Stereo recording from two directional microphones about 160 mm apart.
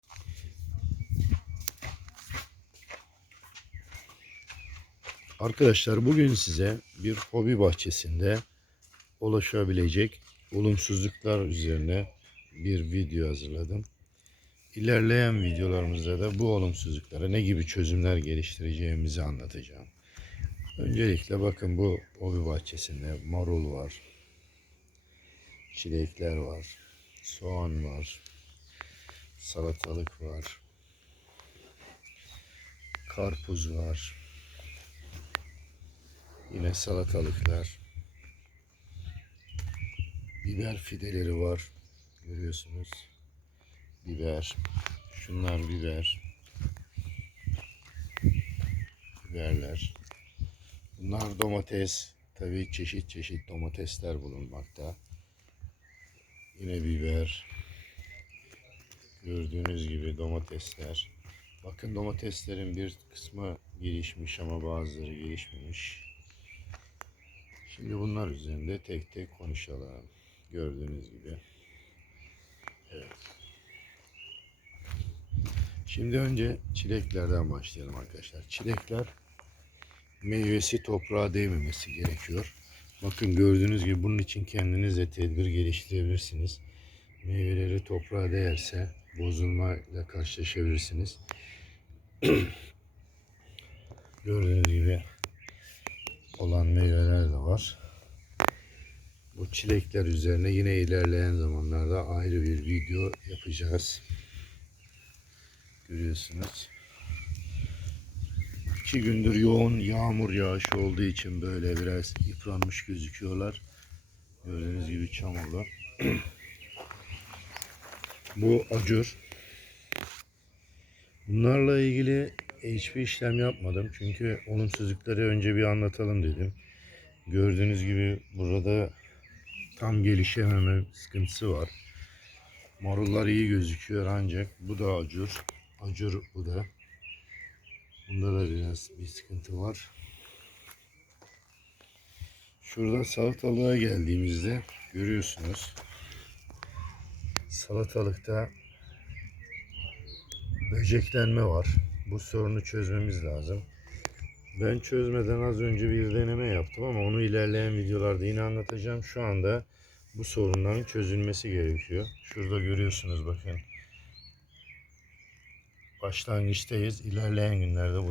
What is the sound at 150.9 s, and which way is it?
Speech, 20° right (ahead or behind).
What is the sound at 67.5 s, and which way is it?
Speech, 5° right (ahead or behind).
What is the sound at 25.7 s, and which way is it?
Speech, 15° right (ahead or behind).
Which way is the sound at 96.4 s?
15° left (ahead or behind).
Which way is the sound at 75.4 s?
5° right (ahead or behind).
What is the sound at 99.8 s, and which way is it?
Speech, 5° left (ahead or behind).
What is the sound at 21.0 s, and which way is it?
Speech, 10° right (ahead or behind).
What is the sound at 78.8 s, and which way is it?
Speech, 10° right (ahead or behind).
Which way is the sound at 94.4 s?
5° left (ahead or behind).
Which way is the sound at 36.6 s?
5° right (ahead or behind).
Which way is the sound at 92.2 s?
Centre (ahead or behind).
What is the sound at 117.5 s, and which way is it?
Walk, 15° left (ahead or behind).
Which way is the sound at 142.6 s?
10° left (ahead or behind).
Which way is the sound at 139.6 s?
15° left (ahead or behind).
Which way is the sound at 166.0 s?
Centre (ahead or behind).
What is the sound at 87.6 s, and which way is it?
Speech, 5° left (ahead or behind).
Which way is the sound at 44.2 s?
Centre (ahead or behind).